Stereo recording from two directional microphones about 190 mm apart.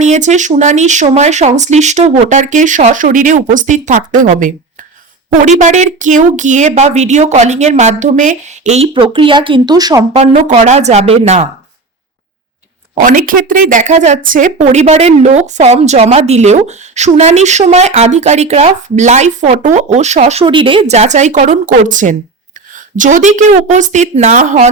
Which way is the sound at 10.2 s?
30° right (ahead or behind).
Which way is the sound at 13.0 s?
45° right (ahead or behind).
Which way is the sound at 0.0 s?
40° right (ahead or behind).